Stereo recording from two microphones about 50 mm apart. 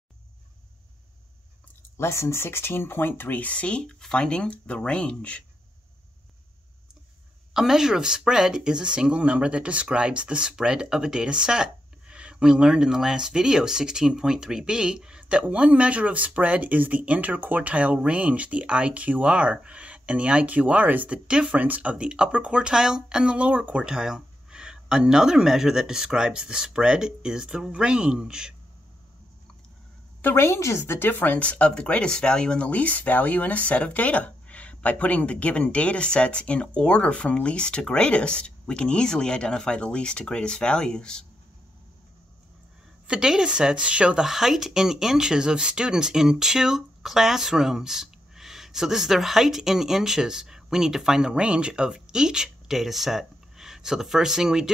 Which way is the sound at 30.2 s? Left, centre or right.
Left.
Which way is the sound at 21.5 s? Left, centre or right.
Right.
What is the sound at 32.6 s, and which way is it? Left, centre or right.
Speech, left.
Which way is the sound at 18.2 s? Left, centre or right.
Right.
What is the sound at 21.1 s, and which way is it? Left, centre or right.
Speech, centre.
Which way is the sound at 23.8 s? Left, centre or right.
Centre.